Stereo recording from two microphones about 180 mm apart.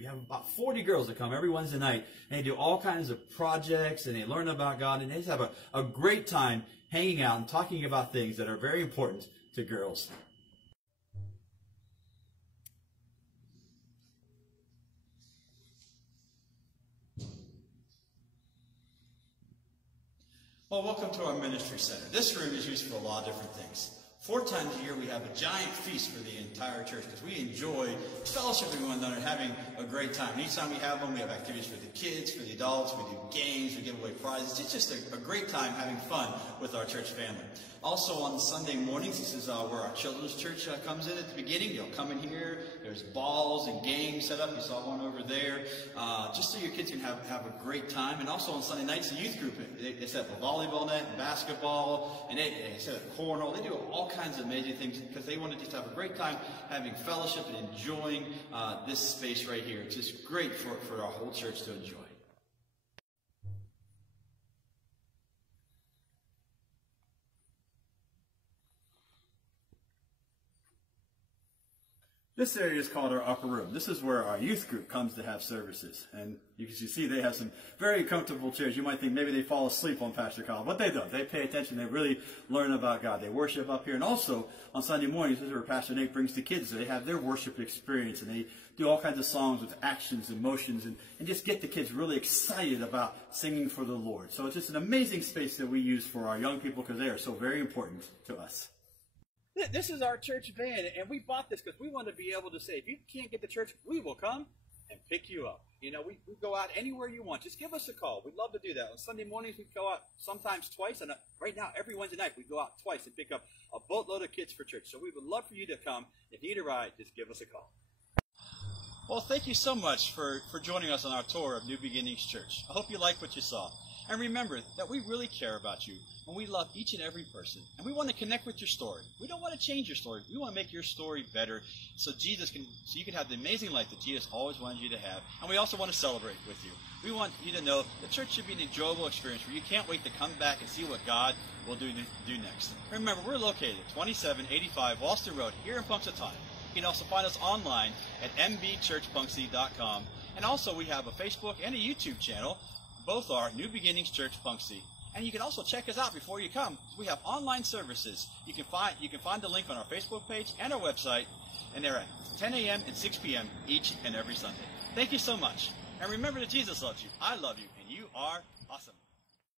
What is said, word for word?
We have about forty girls that come every Wednesday night, and they do all kinds of projects, and they learn about God, and they just have a, a great time hanging out and talking about things that are very important to girls. Well, welcome to our ministry center. This room is used for a lot of different things. Four times a year we have a giant feast for the entire church because we enjoy fellowshipping with one another and having a great time. And each time we have them, we have activities for the kids, for the adults, we do games, we give away prizes. It's just a, a great time having fun with our church family. Also on Sunday mornings, this is uh, where our children's church uh, comes in at the beginning. You'll come in here, there's balls and games set up. You saw one over there, uh, just so your kids can have, have a great time. And also on Sunday nights, the youth group, they, they set up a volleyball net and basketball, and they, they set up cornhole. They do all kinds of amazing things because they want to just have a great time having fellowship and enjoying uh, this space right here. It's just great for, for our whole church to enjoy. This area is called our upper room. This is where our youth group comes to have services. And you can see they have some very comfortable chairs. You might think maybe they fall asleep on Pastor Kyle, but they don't. They pay attention. They really learn about God. They worship up here. And also on Sunday mornings, this is where Pastor Nate brings the kids. So they have their worship experience, and they do all kinds of songs with actions and motions, and, and just get the kids really excited about singing for the Lord. So it's just an amazing space that we use for our young people because they are so very important to us. This is our church van, and we bought this because we want to be able to say, if you can't get to church, we will come and pick you up. You know, we, we go out anywhere you want. Just give us a call. We'd love to do that. On Sunday mornings, we go out sometimes twice, and right now, every Wednesday night, we go out twice and pick up a boatload of kids for church. So we would love for you to come. If you need a ride, just give us a call. Well, thank you so much for, for joining us on our tour of New Beginnings Church. I hope you liked what you saw. And remember that we really care about you, and we love each and every person. And we want to connect with your story. We don't want to change your story. We want to make your story better so Jesus can, so you can have the amazing life that Jesus always wanted you to have. And we also want to celebrate with you. We want you to know the church should be an enjoyable experience where you can't wait to come back and see what God will do, do next. Remember, we're located at twenty-seven eighty-five Walston Road here in Punxsutawney. You can also find us online at m b church punxsy dot com. And also we have a Facebook and a YouTube channel. Both are New Beginnings Church Punxsy. And you can also check us out before you come. We have online services. You can find you can find the link on our Facebook page and our website, and they're at ten a m and six p m each and every Sunday. Thank you so much. And remember that Jesus loves you, I love you, and you are awesome.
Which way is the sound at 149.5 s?
10° left (ahead or behind).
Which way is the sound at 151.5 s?
5° left (ahead or behind).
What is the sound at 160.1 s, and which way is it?
Speech, 5° left (ahead or behind).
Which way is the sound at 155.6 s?
15° left (ahead or behind).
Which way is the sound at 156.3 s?
Centre (ahead or behind).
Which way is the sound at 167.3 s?
15° left (ahead or behind).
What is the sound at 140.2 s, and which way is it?
Speech, 15° left (ahead or behind).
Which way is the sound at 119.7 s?
5° left (ahead or behind).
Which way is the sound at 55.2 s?
5° left (ahead or behind).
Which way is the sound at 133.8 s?
15° left (ahead or behind).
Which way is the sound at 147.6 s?
Centre (ahead or behind).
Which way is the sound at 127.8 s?
15° left (ahead or behind).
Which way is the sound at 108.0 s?
25° left (ahead or behind).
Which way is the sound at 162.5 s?
15° left (ahead or behind).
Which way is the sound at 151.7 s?
15° left (ahead or behind).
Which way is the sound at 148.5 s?
60° left (ahead or behind).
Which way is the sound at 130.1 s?
Centre (ahead or behind).